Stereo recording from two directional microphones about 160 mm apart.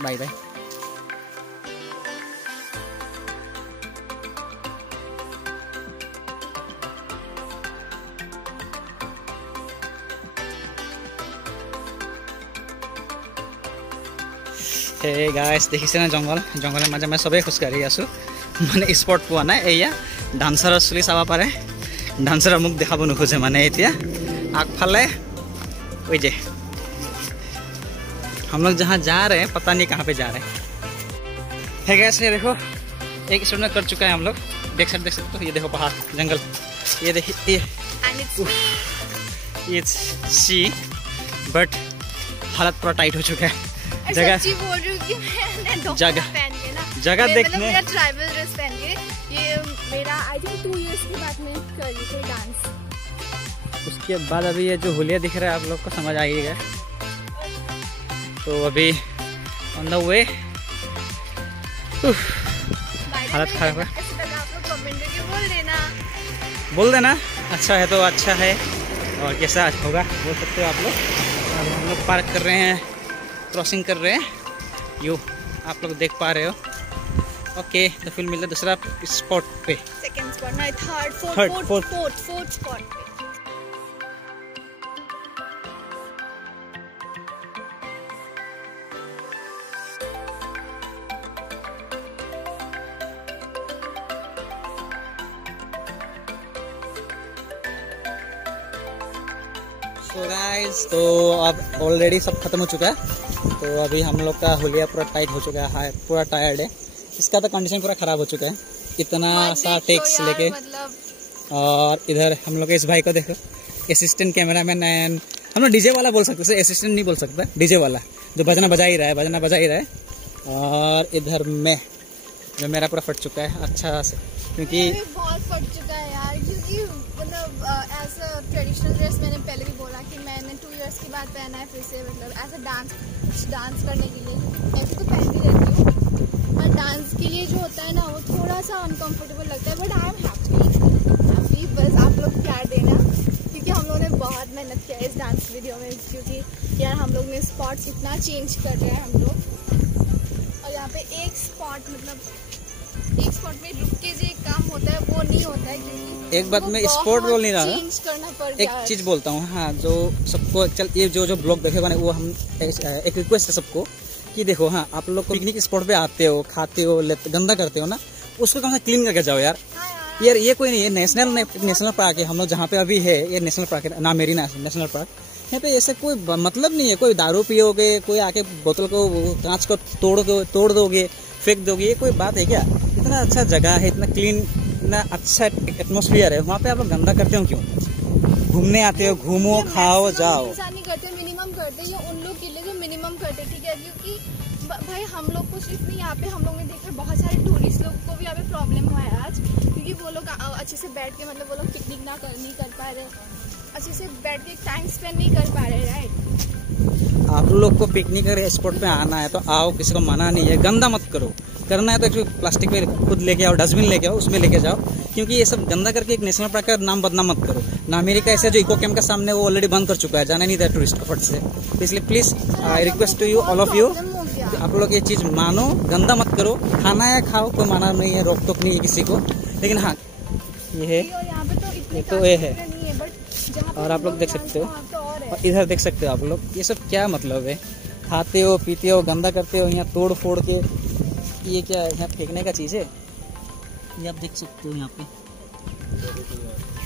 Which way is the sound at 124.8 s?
40° right (ahead or behind).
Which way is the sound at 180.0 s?
10° left (ahead or behind).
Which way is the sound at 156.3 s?
10° left (ahead or behind).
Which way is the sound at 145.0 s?
10° right (ahead or behind).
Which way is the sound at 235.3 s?
15° right (ahead or behind).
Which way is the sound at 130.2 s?
20° right (ahead or behind).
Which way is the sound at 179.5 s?
25° left (ahead or behind).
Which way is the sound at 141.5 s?
20° right (ahead or behind).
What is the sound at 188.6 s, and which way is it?
Speech, 15° right (ahead or behind).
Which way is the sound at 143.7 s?
15° right (ahead or behind).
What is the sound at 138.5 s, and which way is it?
Speech, 20° right (ahead or behind).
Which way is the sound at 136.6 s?
25° right (ahead or behind).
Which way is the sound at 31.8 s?
10° left (ahead or behind).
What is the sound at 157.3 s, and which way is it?
A man's voice, 5° left (ahead or behind).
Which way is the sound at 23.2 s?
10° left (ahead or behind).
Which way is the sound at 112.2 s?
50° left (ahead or behind).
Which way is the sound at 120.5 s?
50° left (ahead or behind).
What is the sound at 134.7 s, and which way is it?
Music, 20° right (ahead or behind).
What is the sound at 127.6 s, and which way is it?
Speech, 20° right (ahead or behind).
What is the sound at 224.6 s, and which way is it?
Speech, 15° left (ahead or behind).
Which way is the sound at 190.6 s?
20° left (ahead or behind).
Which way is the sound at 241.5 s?
30° left (ahead or behind).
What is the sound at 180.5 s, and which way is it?
Speech, 25° left (ahead or behind).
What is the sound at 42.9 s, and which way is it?
Speech, 5° left (ahead or behind).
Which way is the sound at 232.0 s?
Centre (ahead or behind).